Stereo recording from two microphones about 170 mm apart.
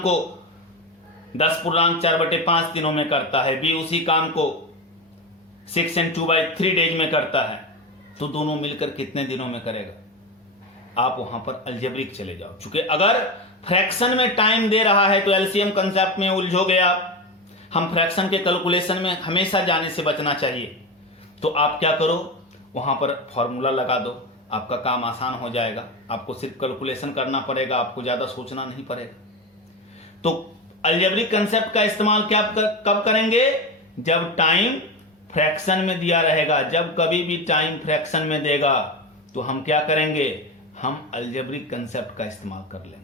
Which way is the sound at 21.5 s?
35° left (ahead or behind).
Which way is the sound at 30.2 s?
40° left (ahead or behind).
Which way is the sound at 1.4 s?
35° left (ahead or behind).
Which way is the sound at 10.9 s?
40° left (ahead or behind).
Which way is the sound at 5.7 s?
35° left (ahead or behind).